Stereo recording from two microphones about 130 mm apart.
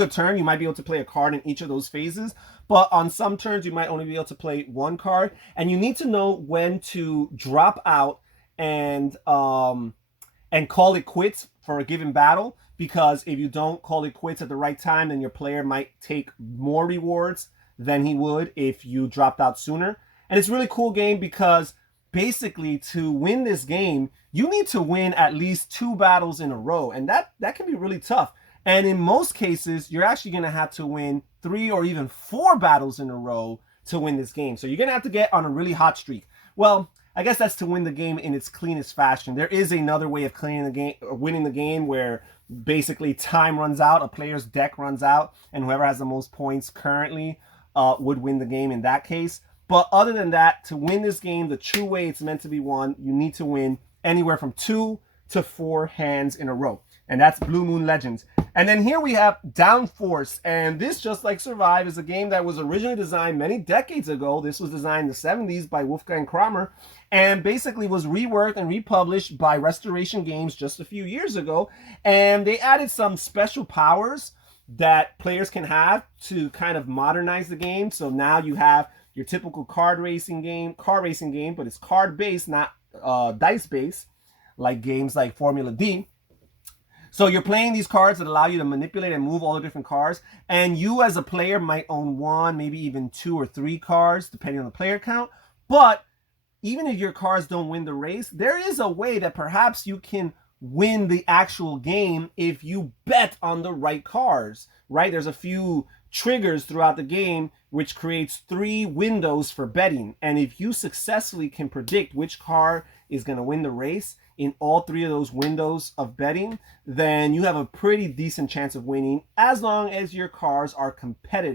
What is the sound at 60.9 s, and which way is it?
Speech, 45° left (ahead or behind).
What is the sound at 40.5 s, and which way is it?
Speech, 40° left (ahead or behind).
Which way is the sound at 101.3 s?
30° left (ahead or behind).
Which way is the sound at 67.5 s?
30° left (ahead or behind).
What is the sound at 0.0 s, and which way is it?
Speech, 35° left (ahead or behind).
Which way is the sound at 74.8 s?
50° left (ahead or behind).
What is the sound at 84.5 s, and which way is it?
Speech, 35° left (ahead or behind).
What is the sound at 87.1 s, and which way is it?
Speech, 35° left (ahead or behind).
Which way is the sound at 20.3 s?
45° left (ahead or behind).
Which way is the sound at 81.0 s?
45° left (ahead or behind).